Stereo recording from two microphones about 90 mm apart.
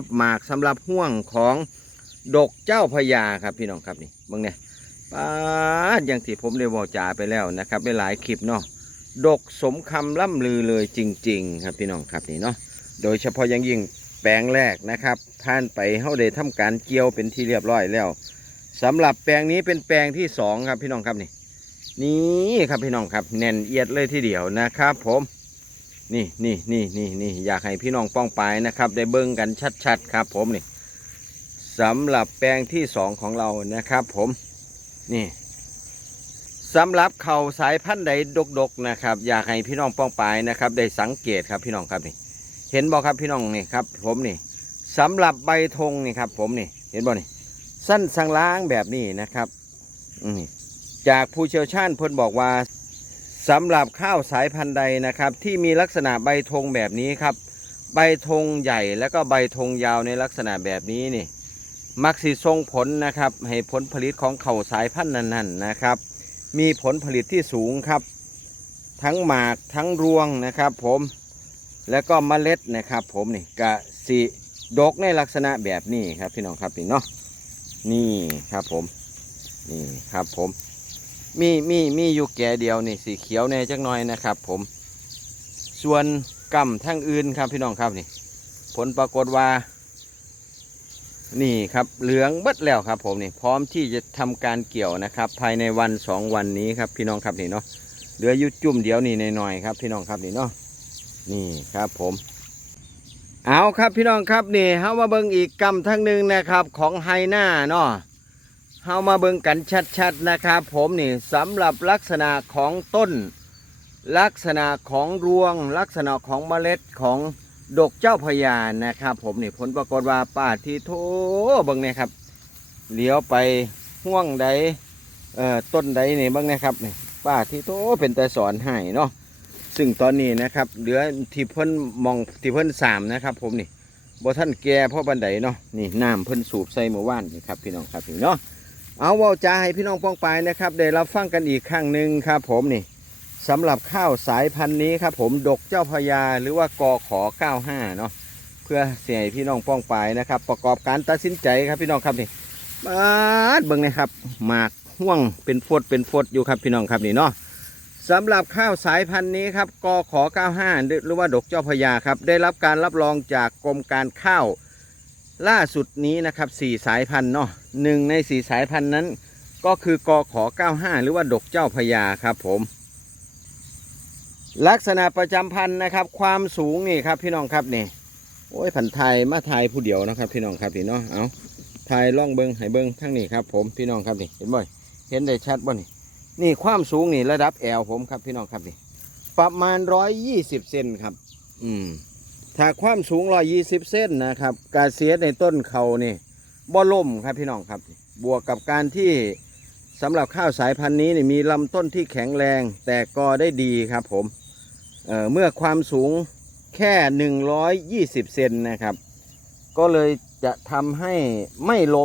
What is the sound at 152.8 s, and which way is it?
Speech, 40° right (ahead or behind).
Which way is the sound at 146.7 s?
10° right (ahead or behind).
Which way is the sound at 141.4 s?
20° right (ahead or behind).